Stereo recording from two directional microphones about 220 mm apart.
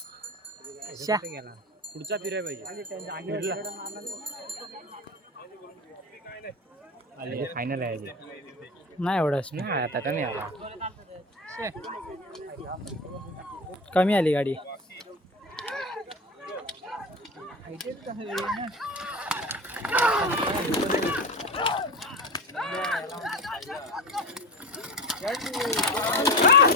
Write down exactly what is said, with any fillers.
पुढचा फिराय पाहिजे फायनल आहे नाही एवढंच नाही आता कमी आला कमी आली गाडी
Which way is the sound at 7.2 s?
40° right (ahead or behind).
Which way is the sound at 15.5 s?
Centre (ahead or behind).